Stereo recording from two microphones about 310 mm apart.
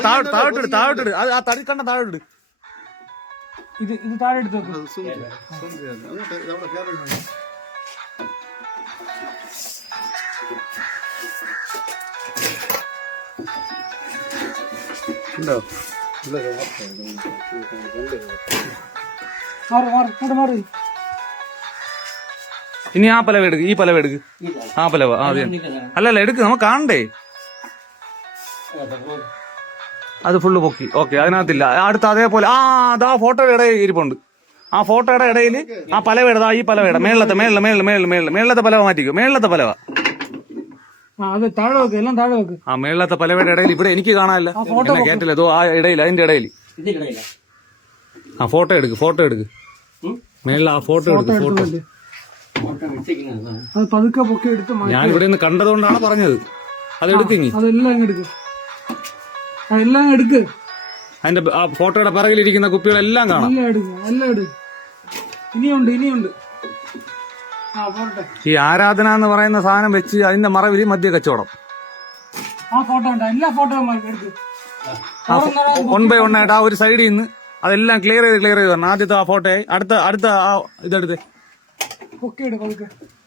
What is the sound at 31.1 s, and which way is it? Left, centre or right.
A man's voice, centre.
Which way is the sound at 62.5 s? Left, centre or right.
Centre.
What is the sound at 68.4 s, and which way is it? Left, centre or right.
A man's voice, centre.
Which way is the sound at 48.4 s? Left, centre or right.
Centre.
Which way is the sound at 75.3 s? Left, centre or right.
Centre.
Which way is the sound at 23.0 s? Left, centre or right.
Centre.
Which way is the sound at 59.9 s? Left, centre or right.
Centre.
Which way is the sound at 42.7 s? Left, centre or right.
Centre.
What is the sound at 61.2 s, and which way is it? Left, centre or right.
A man's voice, centre.